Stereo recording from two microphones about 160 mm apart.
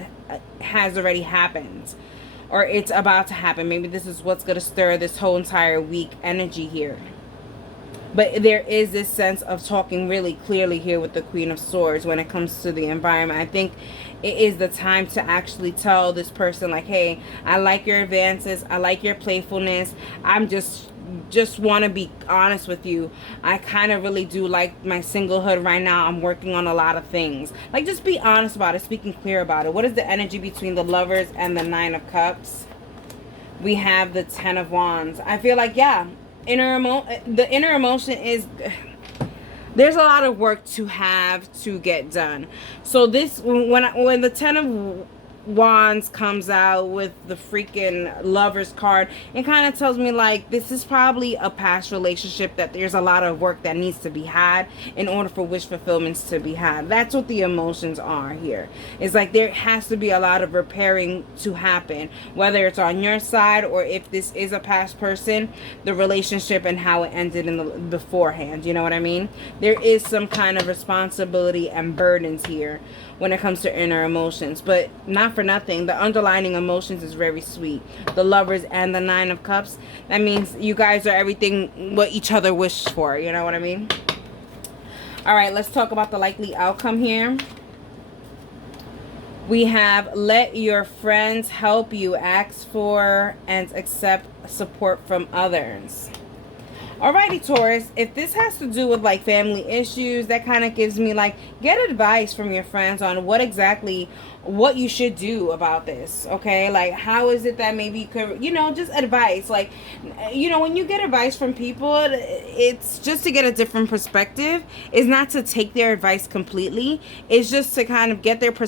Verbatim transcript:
has already happened, or it's about to happen. Maybe this is what's going to stir this whole entire week energy here. But there is this sense of talking really clearly here with the Queen of Swords when it comes to the environment. I think it is the time to actually tell this person, like, hey, I like your advances. I like your playfulness. I'm just just want to be honest with you. I kind of really do like my singlehood right now. I'm working on a lot of things. Like, just be honest about it, speaking clear about it. What is the energy between the Lovers and the Nine of Cups? We have the Ten of Wands. I feel like, yeah, inner emo the inner emotion is, there's a lot of work to have to get done. So this, when when the Ten of Wands comes out with the freaking Lovers card, it kind of tells me like this is probably a past relationship that there's a lot of work that needs to be had in order for wish fulfillments to be had. That's what the emotions are here. It's like there has to be a lot of repairing to happen, whether it's on your side or if this is a past person, the relationship and how it ended in the beforehand. You know what I mean? There is some kind of responsibility and burdens here when it comes to inner emotions, but not for nothing, the underlying emotions is very sweet. The Lovers and the Nine of Cups, that means you guys are everything what each other wished for. You know what I mean? All right, let's talk about the likely outcome here. We have let your friends help you, ask for and accept support from others. Alrighty, Taurus, if this has to do with like family issues, that kind of gives me like, get advice from your friends on what exactly, what you should do about this, okay? Like, how is it that maybe you could, you know, just advice. Like, you know, when you get advice from people, it's just to get a different perspective. It's not to take their advice completely. It's just to kind of get their perspective.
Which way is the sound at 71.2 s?
35° left (ahead or behind).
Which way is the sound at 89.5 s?
35° left (ahead or behind).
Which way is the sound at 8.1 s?
30° left (ahead or behind).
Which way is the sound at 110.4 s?
55° left (ahead or behind).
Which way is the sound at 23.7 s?
35° left (ahead or behind).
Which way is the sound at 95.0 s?
40° left (ahead or behind).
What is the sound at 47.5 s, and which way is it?
A woman's voice, 40° left (ahead or behind).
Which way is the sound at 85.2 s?
40° left (ahead or behind).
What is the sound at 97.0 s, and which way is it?
A woman's voice, 40° left (ahead or behind).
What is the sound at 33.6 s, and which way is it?
Speech, 35° left (ahead or behind).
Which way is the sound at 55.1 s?
40° left (ahead or behind).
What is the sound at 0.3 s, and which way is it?
A woman's voice, 35° left (ahead or behind).